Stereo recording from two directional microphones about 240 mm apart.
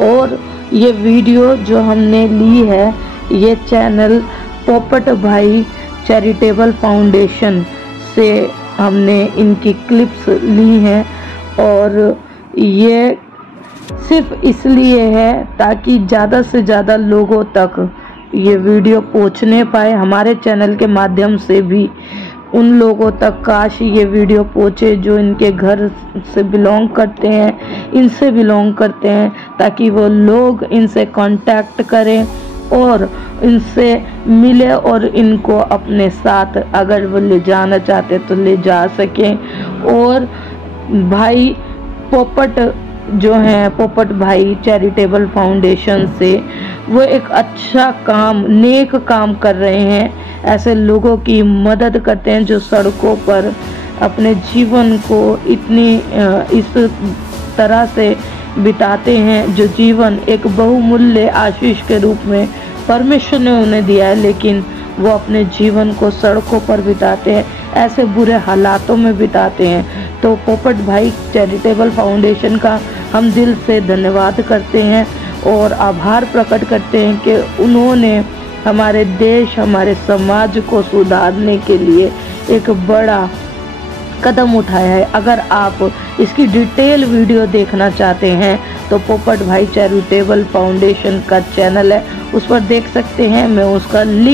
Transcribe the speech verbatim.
और ये वीडियो जो हमने ली है ये चैनल पोपट भाई चैरिटेबल फाउंडेशन से हमने इनकी क्लिप्स ली हैं और ये सिर्फ इसलिए है ताकि ज़्यादा से ज़्यादा लोगों तक ये वीडियो पहुंचने पाए। हमारे चैनल के माध्यम से भी उन लोगों तक काश ये वीडियो पहुंचे जो इनके घर से बिलोंग करते हैं, इनसे बिलोंग करते हैं, ताकि वो लोग इनसे कांटेक्ट करें और इनसे मिले और इनको अपने साथ अगर वो ले जाना चाहते तो ले जा सकें। और भाई पोपट जो हैं, पोपट भाई चैरिटेबल फाउंडेशन से वो एक अच्छा काम, नेक काम कर रहे हैं। ऐसे लोगों की मदद करते हैं जो सड़कों पर अपने जीवन को इतनी इस तरह से बिताते हैं, जो जीवन एक बहुमूल्य आशीष के रूप में परमेश्वर ने उन्हें दिया है, लेकिन वो अपने जीवन को सड़कों पर बिताते हैं, ऐसे बुरे हालातों में बिताते हैं। तो पोपट भाई चैरिटेबल फाउंडेशन का हम दिल से धन्यवाद करते हैं और आभार प्रकट करते हैं कि उन्होंने हमारे देश, हमारे समाज को सुधारने के लिए एक बड़ा कदम उठाया है। अगर आप इसकी डिटेल वीडियो देखना चाहते हैं तो पोपट भाई चैरिटेबल फाउंडेशन का चैनल है, उस पर देख सकते हैं। मैं उसका लिंक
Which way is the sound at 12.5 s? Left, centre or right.
Centre.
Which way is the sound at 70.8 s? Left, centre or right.
Centre.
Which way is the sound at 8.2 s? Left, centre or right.
Centre.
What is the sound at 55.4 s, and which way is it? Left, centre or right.
Speech, centre.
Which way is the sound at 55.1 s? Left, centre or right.
Centre.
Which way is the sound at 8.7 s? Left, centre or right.
Centre.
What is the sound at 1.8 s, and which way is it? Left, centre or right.
A man's voice, centre.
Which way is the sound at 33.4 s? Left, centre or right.
Centre.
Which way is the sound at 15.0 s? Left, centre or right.
Centre.